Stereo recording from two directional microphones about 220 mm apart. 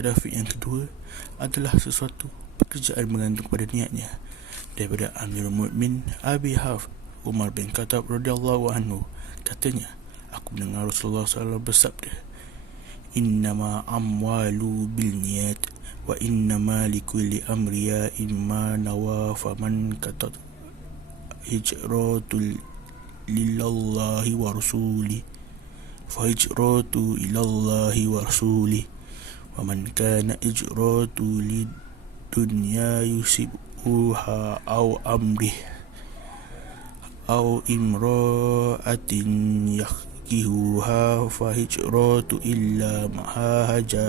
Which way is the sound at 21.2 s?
50° right (ahead or behind).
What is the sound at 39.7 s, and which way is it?
Speech, 50° right (ahead or behind).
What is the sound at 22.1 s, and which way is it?
Speech, 50° right (ahead or behind).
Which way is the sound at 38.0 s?
50° right (ahead or behind).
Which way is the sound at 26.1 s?
50° right (ahead or behind).